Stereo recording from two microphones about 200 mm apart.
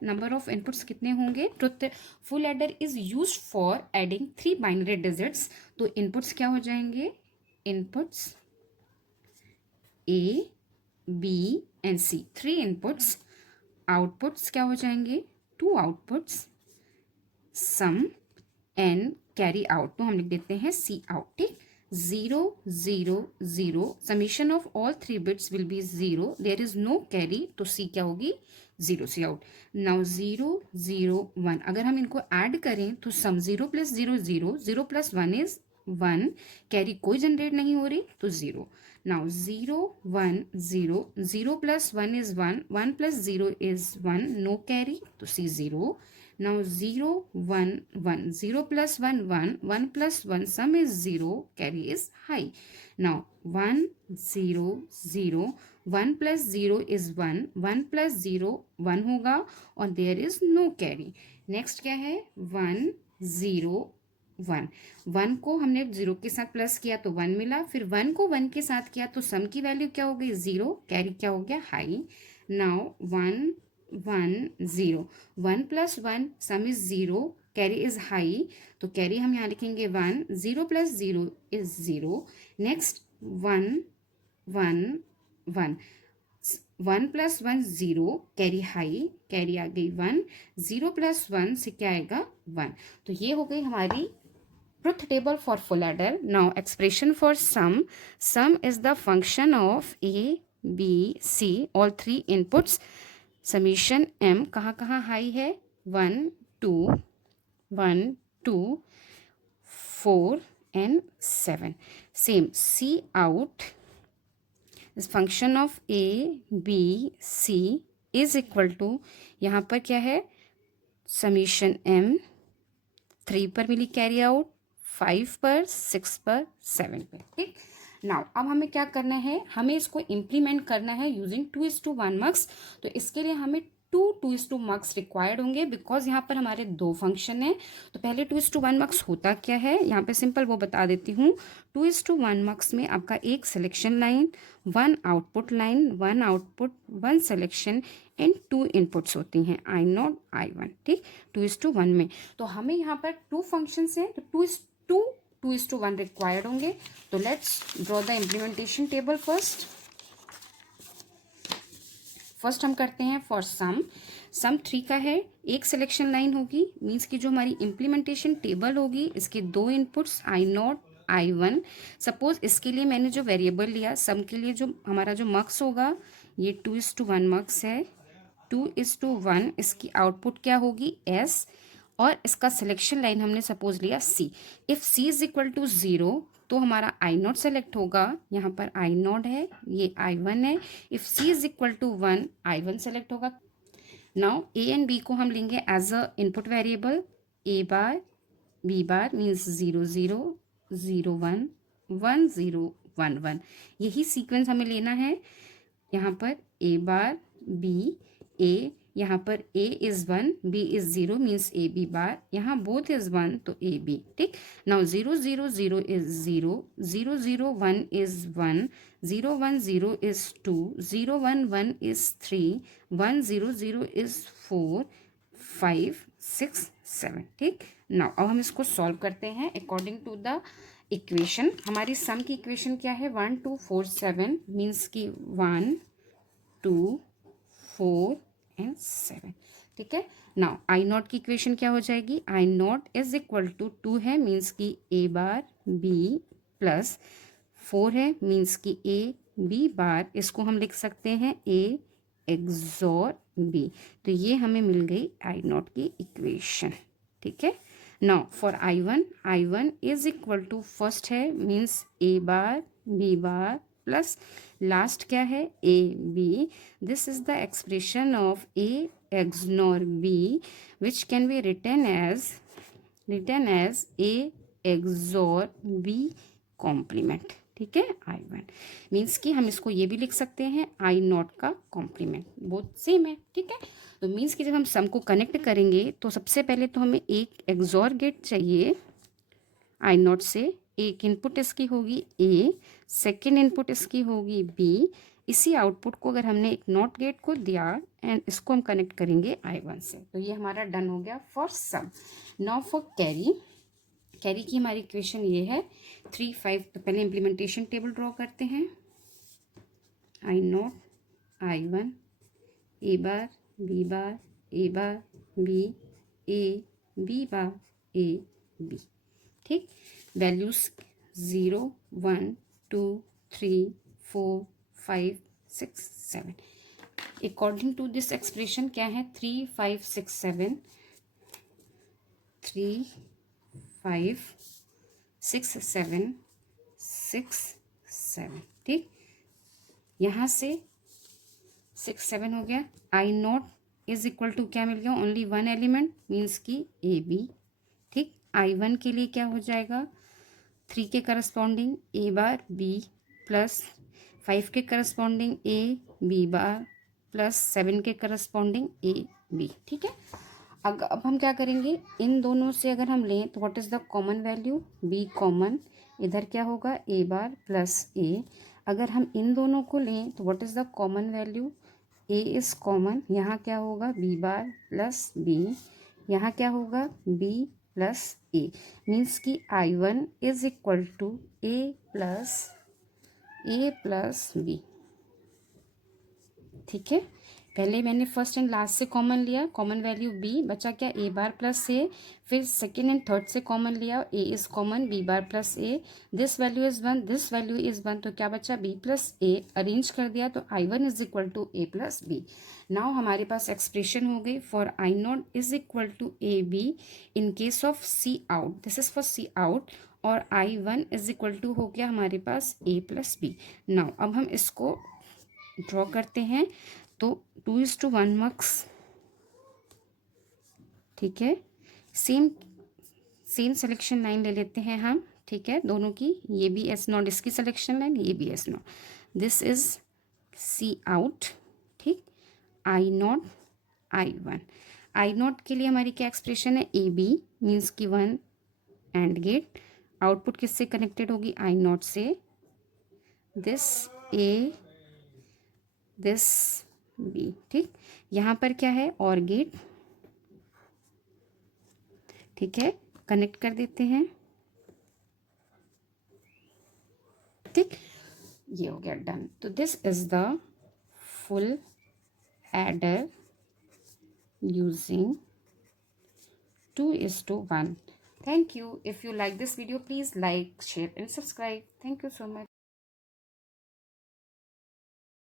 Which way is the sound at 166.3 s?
50° right (ahead or behind).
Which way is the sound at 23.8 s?
50° right (ahead or behind).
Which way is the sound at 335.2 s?
35° right (ahead or behind).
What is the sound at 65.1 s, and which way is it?
A woman's voice, 45° right (ahead or behind).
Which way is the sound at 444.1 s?
45° right (ahead or behind).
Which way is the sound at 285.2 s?
45° right (ahead or behind).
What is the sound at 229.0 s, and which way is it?
Speech, 15° right (ahead or behind).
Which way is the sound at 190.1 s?
45° right (ahead or behind).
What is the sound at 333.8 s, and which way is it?
Speech, 35° right (ahead or behind).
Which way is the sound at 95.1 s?
20° right (ahead or behind).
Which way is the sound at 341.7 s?
25° right (ahead or behind).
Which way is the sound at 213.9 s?
45° right (ahead or behind).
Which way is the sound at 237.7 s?
40° right (ahead or behind).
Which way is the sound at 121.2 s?
45° right (ahead or behind).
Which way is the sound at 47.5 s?
50° right (ahead or behind).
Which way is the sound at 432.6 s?
45° right (ahead or behind).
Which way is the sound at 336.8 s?
40° right (ahead or behind).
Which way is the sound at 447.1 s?
45° right (ahead or behind).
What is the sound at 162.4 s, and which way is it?
Speech, 20° right (ahead or behind).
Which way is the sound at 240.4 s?
35° right (ahead or behind).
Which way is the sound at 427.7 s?
45° right (ahead or behind).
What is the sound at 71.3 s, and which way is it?
A woman's voice, 45° right (ahead or behind).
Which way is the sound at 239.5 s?
15° right (ahead or behind).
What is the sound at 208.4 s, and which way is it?
Speech, 50° right (ahead or behind).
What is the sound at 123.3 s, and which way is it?
A woman's voice, 45° right (ahead or behind).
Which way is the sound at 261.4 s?
45° right (ahead or behind).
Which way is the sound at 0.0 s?
55° right (ahead or behind).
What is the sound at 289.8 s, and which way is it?
A woman's voice, 50° right (ahead or behind).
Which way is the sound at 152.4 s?
20° right (ahead or behind).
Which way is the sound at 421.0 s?
40° right (ahead or behind).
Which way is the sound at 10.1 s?
50° right (ahead or behind).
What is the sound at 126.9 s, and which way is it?
Speech, 20° right (ahead or behind).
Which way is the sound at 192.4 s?
35° right (ahead or behind).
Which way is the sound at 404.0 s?
40° right (ahead or behind).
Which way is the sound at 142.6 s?
40° right (ahead or behind).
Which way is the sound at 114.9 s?
45° right (ahead or behind).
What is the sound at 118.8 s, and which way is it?
Speech, 45° right (ahead or behind).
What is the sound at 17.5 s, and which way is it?
A woman's voice, 50° right (ahead or behind).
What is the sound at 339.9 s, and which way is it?
A woman's voice, 35° right (ahead or behind).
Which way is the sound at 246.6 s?
45° right (ahead or behind).